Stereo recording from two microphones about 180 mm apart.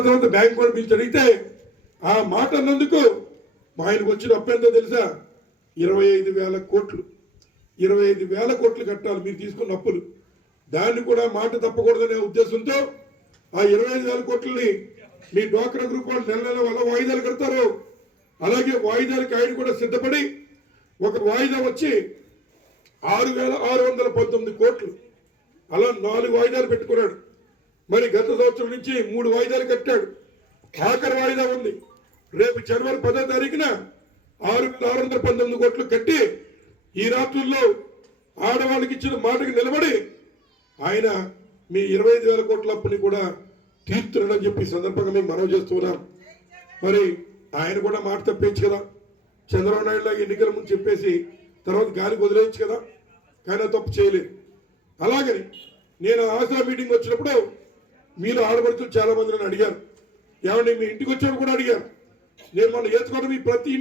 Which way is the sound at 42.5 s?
75° left (ahead or behind).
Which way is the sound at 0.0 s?
75° left (ahead or behind).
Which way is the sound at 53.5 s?
75° left (ahead or behind).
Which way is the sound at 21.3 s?
75° left (ahead or behind).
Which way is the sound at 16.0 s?
75° left (ahead or behind).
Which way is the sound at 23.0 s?
75° left (ahead or behind).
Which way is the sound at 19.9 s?
75° left (ahead or behind).